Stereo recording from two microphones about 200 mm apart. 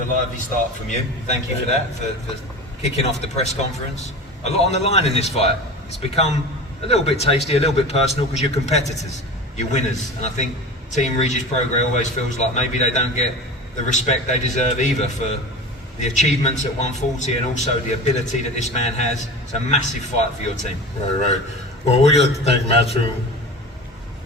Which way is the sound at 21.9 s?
30° left (ahead or behind).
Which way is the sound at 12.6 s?
35° left (ahead or behind).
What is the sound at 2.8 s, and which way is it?
A man's voice, 35° left (ahead or behind).